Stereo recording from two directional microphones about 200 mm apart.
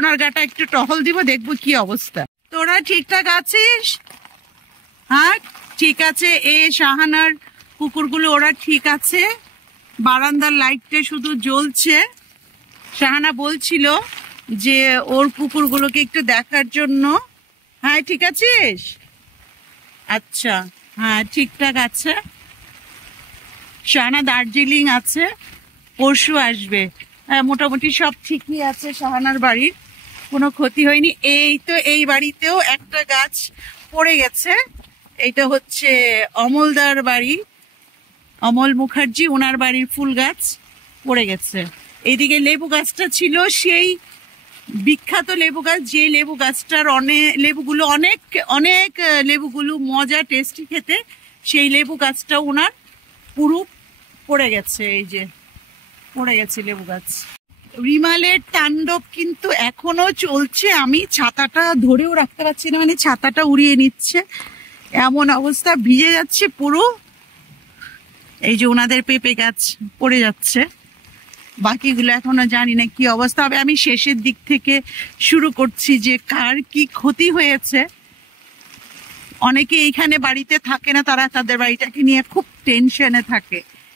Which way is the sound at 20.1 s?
5° left (ahead or behind).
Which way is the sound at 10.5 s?
5° left (ahead or behind).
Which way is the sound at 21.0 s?
5° left (ahead or behind).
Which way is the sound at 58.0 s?
5° left (ahead or behind).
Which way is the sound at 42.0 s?
25° right (ahead or behind).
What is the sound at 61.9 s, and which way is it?
Speech, 35° left (ahead or behind).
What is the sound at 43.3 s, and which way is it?
Speech, 5° left (ahead or behind).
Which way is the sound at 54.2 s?
40° right (ahead or behind).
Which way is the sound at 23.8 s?
5° left (ahead or behind).